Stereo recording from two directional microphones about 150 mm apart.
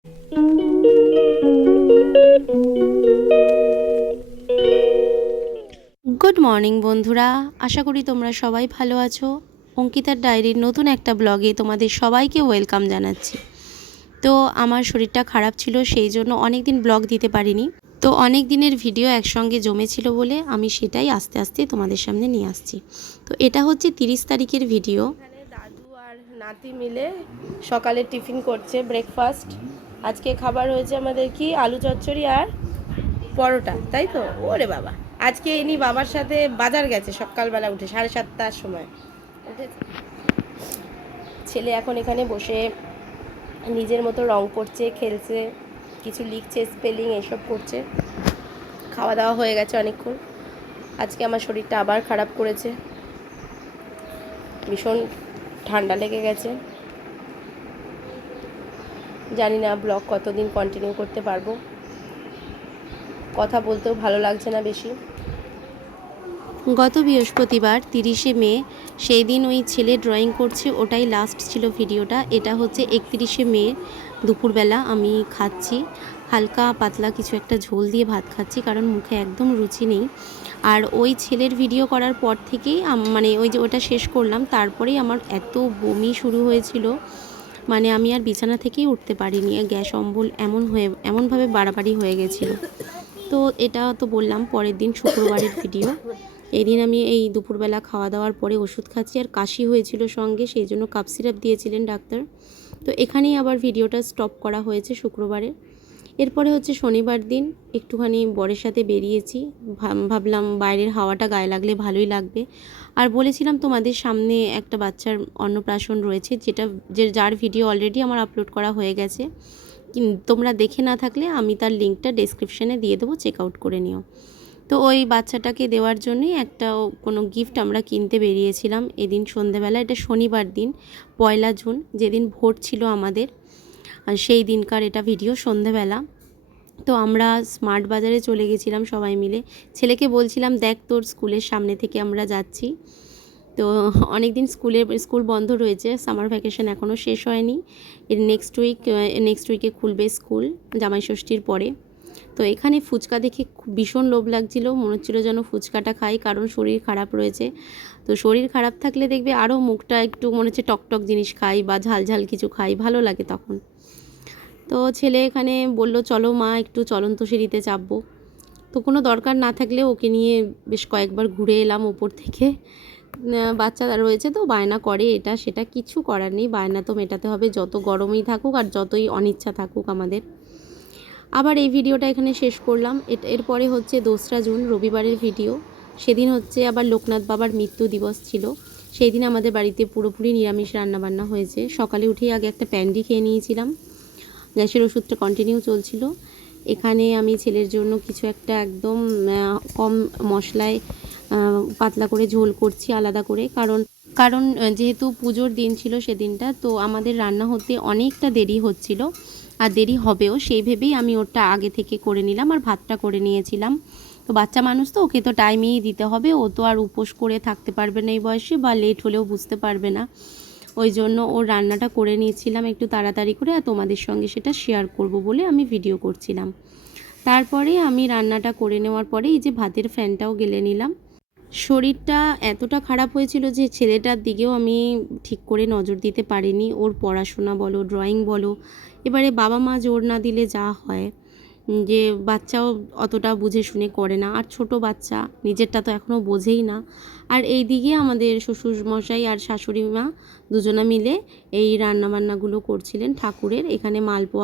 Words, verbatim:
Good morning বন্ধুরা, আশা করি তোমরা সবাই ভালো আছো। অঙ্কিতার ডায়েরির নতুন একটা ব্লগে তোমাদের সবাইকে ওয়েলকাম জানাচ্ছি। তো আমার শরীরটা খারাপ ছিল, সেই জন্য অনেক দিন ব্লগ দিতে পারিনি। তো অনেক দিনের ভিডিও একসঙ্গে জমেছিল বলে আমি সেটাই আস্তে আস্তে তোমাদের সামনে নিয়ে আসছি। তো এটা হচ্ছে তিরিশ তারিখের ভিডিও। দাদু আর নাতি মিলে সকালে টিফিন করছে, ব্রেকফাস্ট। আজকে খাবার হয়েছে আমাদের কি আলু চচ্চড়ি আর পরোটা, তাই তো? ওরে বাবা, আজকে ইনি বাবার সাথে বাজার গেছে সকালবেলা উঠে সাড়ে সাতটার সময় উঠেছে। ছেলে এখন এখানে বসে নিজের মতো রং করছে, খেলছে, কিছু লিখছে, স্পেলিং এসব করছে। খাওয়া দাওয়া হয়ে গেছে অনেকক্ষণ। আজকে আমার শরীরটা আবার খারাপ করেছে, ভীষণ ঠান্ডা লেগে গেছে। জানি না ব্লগ কতদিন কন্টিনিউ করতে পারবো। কথা বলতেও ভালো লাগছে না বেশি। গত বৃহস্পতিবার তিরিশে মে, সেই দিন ওই ছেলে ড্রয়িং করছে, ওটাই লাস্ট ছিল ভিডিওটা। এটা হচ্ছে একত্রিশে মে দুপুরবেলা আমি খাচ্ছি, হালকা পাতলা কিছু একটা ঝোল দিয়ে ভাত খাচ্ছি, কারণ মুখে একদম রুচি নেই। আর ওই ছেলের ভিডিও করার পর থেকেই মানে ওই যে ওটা শেষ করলাম, তারপরেই আমার এত বমি শুরু হয়েছিল, মানে আমি আর বিছানা থেকেই উঠতে পারিনি। গ্যাস অম্বল এমন হয়ে এমনভাবে বাড়াবাড়ি হয়ে গেছিলো। তো এটা তো বললাম পরের দিন শুক্রবারের ভিডিও। এই দিন আমি এই দুপুরবেলা খাওয়া দাওয়ার পরে ওষুধ খাচ্ছি, আর কাশি হয়েছিল সঙ্গে, সেই জন্য কাপ সিরাপ দিয়েছিলেন ডাক্তার। তো এখানেই আবার ভিডিওটা স্টপ করা হয়েছে শুক্রবারে। এরপরে হচ্ছে শনিবার দিন একটুখানি বরের সাথে বেরিয়েছি, ভাবলাম বাইরের হাওয়াটা গায়ে লাগলে ভালোই লাগবে। আর বলেছিলাম তোমাদের সামনে একটা বাচ্চার অন্নপ্রাশন রয়েছে, যেটা যে যার ভিডিও অলরেডি আমার আপলোড করা হয়ে গেছে। তোমরা দেখে না থাকলে আমি তার লিঙ্কটা ডেসক্রিপশানে দিয়ে দেবো, চেক আউট করে নিও। তো ওই বাচ্চাটাকে দেওয়ার জন্যই একটা কোনো গিফট আমরা কিনতে বেরিয়েছিলাম এদিন সন্ধেবেলা। এটা শনিবার দিন, পয়লা জুন, যেদিন ভোট ছিল আমাদের, সেই দিনকার এটা ভিডিও সন্ধেবেলা। তো আমরা স্মার্ট বাজারে চলে গেছিলাম সবাই মিলে। ছেলেকে বলছিলাম, দেখ তোর স্কুলের সামনে থেকে আমরা যাচ্ছি। তো অনেক দিন স্কুলের স্কুল বন্ধ রয়েছে, সামার ভ্যাকেশন এখনও শেষ হয়নি। এর নেক্সট উইক নেক্সট উইকে খুলবে স্কুল জামাই ষষ্ঠীর পরে। তো এখানে ফুচকা দেখে ভীষণ লোভ লাগছিল, মনে হচ্ছিলো যেন ফুচকাটা খাই, কারণ শরীর খারাপ রয়েছে। তো শরীর খারাপ থাকলে দেখবে আরও মুখটা একটু মনে হচ্ছে টকটক জিনিস খাই বা ঝাল ঝাল কিছু খাই, ভালো লাগে তখন। তো ছেলে এখানে বলল, চলো মা একটু চলন্ত সিঁড়িতে চাপবো। তো কোনো দরকার না থাকলে ওকে নিয়ে বেশ কয়েকবার ঘুরে এলাম ওপর থেকে। বাচ্চা রয়েছে তো বায়না করে, এটা সেটা কিছু করার নেই, বায়না তো মেটাতে হবে, যত গরমই থাকুক আর যতই অনিচ্ছা থাকুক আমাদের। আবার এই ভিডিওটা এখানে শেষ করলাম। এরপরে হচ্ছে দোসরা জুন রবিবারের ভিডিও। সেদিন হচ্ছে আবার লোকনাথ বাবার মৃত্যু দিবস ছিল। সেই দিন আমাদের বাড়িতে পুরোপুরি নিরামিষ রান্নাবান্না হয়েছে। সকালে উঠেই আগে একটা প্যান্ডি খেয়ে নিয়েছিলাম, গ্যাসের ওষুধটা কন্টিনিউ চলছিল। এখানে আমি ছেলের জন্য কিছু একটা একদম কম মশলায় পাতলা করে ঝোল করছি আলাদা করে, কারণ কারণ যেহেতু পুজোর দিন ছিল সেদিনটা, তো আমাদের রান্না হতে অনেকটা দেরি হচ্ছিল আর দেরি হবেও, সেই ভেবেই আমি ওটা আগে থেকে করে নিলাম আর ভাতটা করে নিয়েছিলাম। তো বাচ্চা মানুষ তো, ওকে তো টাইমেই দিতে হবে, ও তো আর উপোস করে থাকতে পারবে না এই বয়সে, বা লেট হলেও বুঝতে পারবে না। ওই জন্য ওর রান্নাটা করে নিয়েছিলাম একটু তাড়াতাড়ি করে, আর তোমাদের সঙ্গে সেটা শেয়ার করব বলে আমি ভিডিও করছিলাম। তারপরে আমি রান্নাটা করে নেওয়ার পরে এই যে ভাতের ফ্যানটাও গেলে নিলাম। শরীরটা এতটা খারাপ হয়েছিল যে ছেলেটার দিকেও আমি ঠিক করে নজর দিতে পারিনি, ওর পড়াশোনা বলো, ড্রয়িং বলো। এবারে বাবা মা জোর না দিলে যা হয়, যে বাচ্চাও অতটা বুঝে শুনে করে না, আর ছোট বাচ্চা নিজেরটা তো এখনও বোঝেই না। আর এই দিকে আমাদের শ্বশুরমশাই আর শাশুড়ি মা দুজনা মিলে এই রান্নাবান্নাগুলো করছিলেন ঠাকুরের। এখানে মালপোয়া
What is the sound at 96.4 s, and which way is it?
A woman's voice, 45° right (ahead or behind).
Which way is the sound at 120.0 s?
40° right (ahead or behind).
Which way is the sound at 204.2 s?
50° right (ahead or behind).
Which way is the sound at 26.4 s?
20° right (ahead or behind).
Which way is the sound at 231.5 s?
50° right (ahead or behind).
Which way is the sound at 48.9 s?
15° right (ahead or behind).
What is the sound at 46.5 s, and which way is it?
Speech, 45° right (ahead or behind).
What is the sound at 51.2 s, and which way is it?
A woman's voice, centre (ahead or behind).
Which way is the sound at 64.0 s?
30° right (ahead or behind).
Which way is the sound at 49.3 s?
Centre (ahead or behind).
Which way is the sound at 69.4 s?
50° right (ahead or behind).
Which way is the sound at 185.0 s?
35° right (ahead or behind).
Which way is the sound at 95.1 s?
30° right (ahead or behind).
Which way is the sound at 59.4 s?
35° right (ahead or behind).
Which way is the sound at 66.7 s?
45° right (ahead or behind).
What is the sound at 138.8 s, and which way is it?
Speech, 50° right (ahead or behind).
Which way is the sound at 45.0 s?
40° right (ahead or behind).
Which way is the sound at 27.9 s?
45° right (ahead or behind).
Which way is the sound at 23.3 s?
40° right (ahead or behind).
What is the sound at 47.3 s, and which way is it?
Speech, 25° right (ahead or behind).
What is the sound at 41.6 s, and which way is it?
A woman's voice, 30° right (ahead or behind).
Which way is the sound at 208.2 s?
45° right (ahead or behind).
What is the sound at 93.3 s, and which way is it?
A woman's voice, 40° right (ahead or behind).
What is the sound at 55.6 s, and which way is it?
A woman's voice, 35° right (ahead or behind).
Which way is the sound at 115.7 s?
50° right (ahead or behind).